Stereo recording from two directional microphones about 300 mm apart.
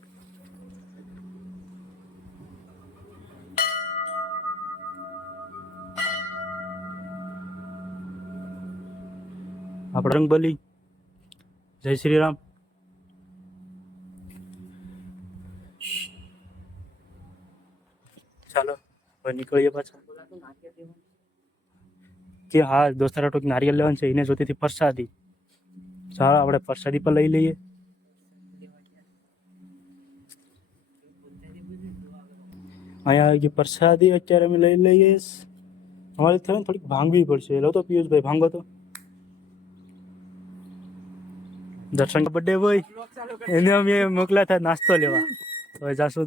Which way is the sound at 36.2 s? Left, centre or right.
Centre.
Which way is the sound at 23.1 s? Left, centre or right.
Centre.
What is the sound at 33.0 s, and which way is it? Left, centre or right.
Speech, centre.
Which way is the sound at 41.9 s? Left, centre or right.
Centre.